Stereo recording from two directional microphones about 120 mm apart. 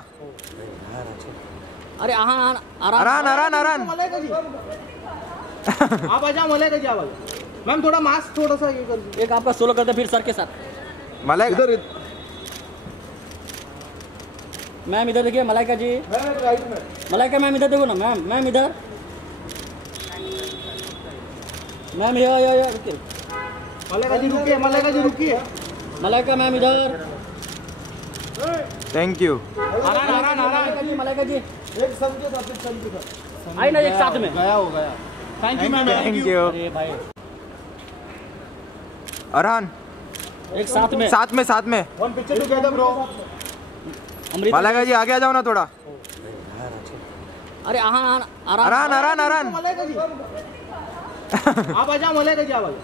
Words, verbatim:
अरे आहान आरान आरान आरान आप आजा मलाई का क्या बात मैम थोड़ा मास्क थोड़ा सा ये कर एक आपका सोलो करते फिर सर के साथ मलाई इधर मैम इधर देखिए मलाइका जी मलाइका मैम इधर देखो ना मैम मैम इधर मैम यो यो यो रुकिए मलाइका जी रुकिए मलाइका जी रुकिए मलाइका मैम इधर थैंक यू आरान आरान आरान जी मलाइका जी एक सबके साथ एक सबके साथ आई ना एक साथ में गया हो गया thank you ma'am thank you अरे भाई अरहान एक साथ में साथ में साथ में one picture together bro Malaika जी आगे आ जाओ ना थोड़ा अरे आहान आरान आरान आरान आप आ जाओ मलाइका जी आवाज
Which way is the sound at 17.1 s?
75° right (ahead or behind).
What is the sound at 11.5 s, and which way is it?
A man's voice, 60° left (ahead or behind).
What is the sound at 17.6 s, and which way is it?
Speech, 70° right (ahead or behind).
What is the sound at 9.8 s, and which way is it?
Speech, 50° right (ahead or behind).